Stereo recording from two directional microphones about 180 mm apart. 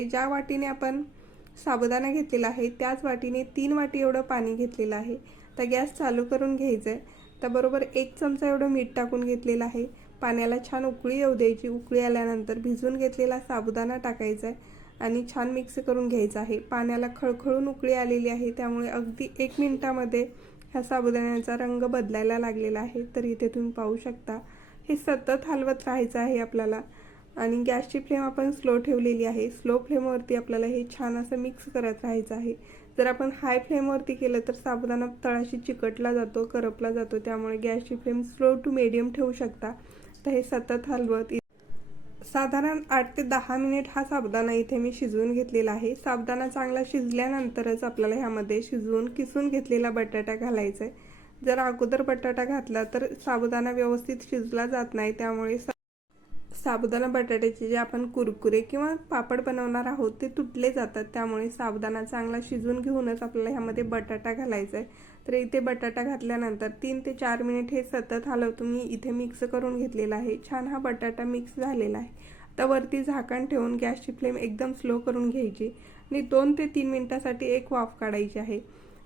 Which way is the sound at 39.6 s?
10° right (ahead or behind).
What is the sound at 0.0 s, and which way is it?
A woman's voice, 15° right (ahead or behind).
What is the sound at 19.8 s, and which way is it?
A woman's voice, 15° right (ahead or behind).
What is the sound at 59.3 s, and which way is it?
Speech, 10° right (ahead or behind).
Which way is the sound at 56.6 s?
15° right (ahead or behind).